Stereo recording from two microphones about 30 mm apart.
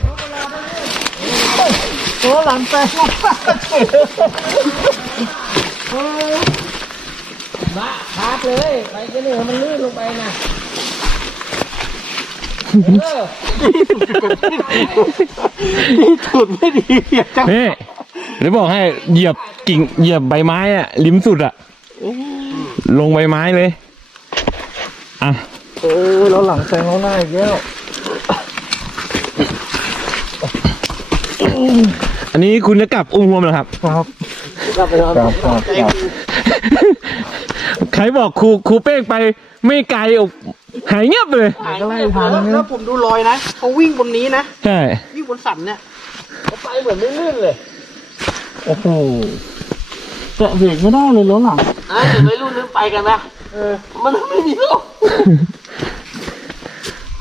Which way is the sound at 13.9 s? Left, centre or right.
Centre.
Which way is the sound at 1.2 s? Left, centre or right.
Centre.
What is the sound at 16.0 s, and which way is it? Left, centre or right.
Speech, left.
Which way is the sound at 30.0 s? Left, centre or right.
Centre.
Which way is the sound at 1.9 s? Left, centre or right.
Left.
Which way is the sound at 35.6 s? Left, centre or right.
Centre.